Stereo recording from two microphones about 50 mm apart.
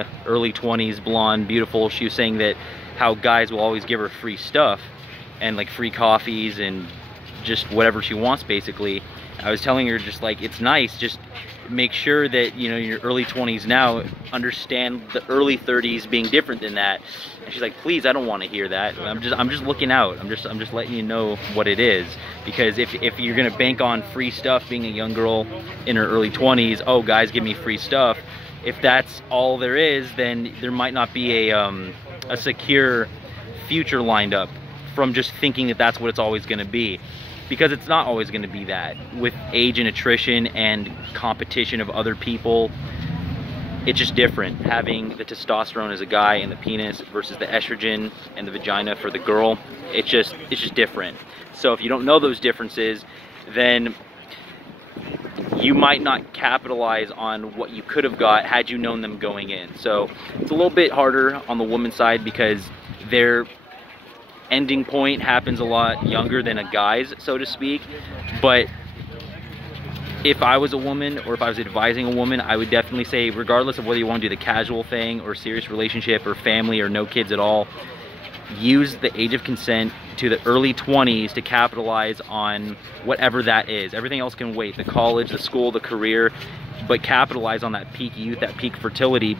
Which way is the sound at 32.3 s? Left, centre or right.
Right.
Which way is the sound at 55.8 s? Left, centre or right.
Centre.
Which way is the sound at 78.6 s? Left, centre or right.
Centre.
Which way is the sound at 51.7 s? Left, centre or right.
Right.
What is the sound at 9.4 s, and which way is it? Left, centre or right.
Speech, centre.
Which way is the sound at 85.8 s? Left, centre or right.
Centre.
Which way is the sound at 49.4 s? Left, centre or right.
Centre.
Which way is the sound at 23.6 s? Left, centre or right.
Centre.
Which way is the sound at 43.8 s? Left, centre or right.
Centre.